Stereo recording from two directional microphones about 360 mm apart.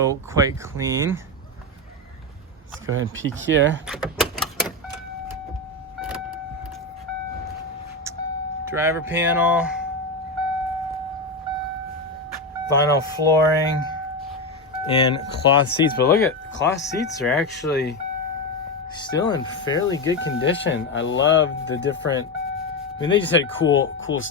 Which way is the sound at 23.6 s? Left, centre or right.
Left.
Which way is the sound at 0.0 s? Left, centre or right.
Centre.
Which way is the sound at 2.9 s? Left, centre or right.
Right.